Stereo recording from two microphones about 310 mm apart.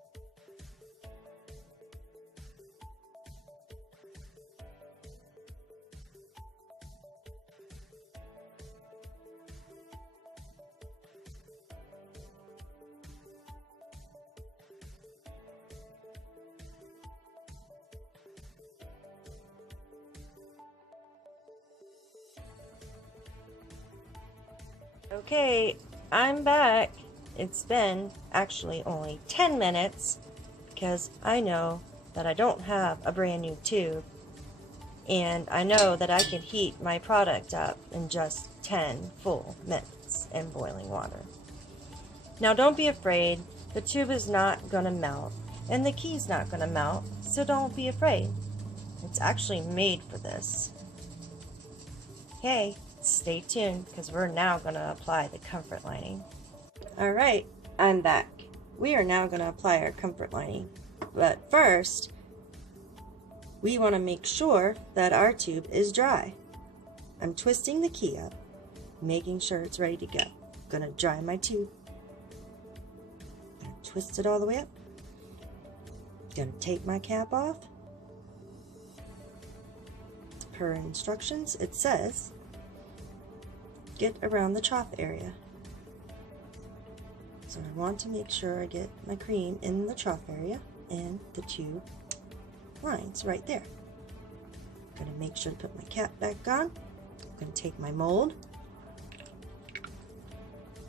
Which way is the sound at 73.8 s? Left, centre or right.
Right.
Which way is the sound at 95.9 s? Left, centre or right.
Right.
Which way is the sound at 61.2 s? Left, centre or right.
Centre.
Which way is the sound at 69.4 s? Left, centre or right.
Centre.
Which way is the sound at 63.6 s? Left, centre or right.
Centre.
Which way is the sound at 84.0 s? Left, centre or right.
Right.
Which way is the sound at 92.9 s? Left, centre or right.
Right.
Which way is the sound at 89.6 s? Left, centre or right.
Right.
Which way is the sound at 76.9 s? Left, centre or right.
Right.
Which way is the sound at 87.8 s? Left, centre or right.
Right.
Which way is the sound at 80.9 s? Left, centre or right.
Right.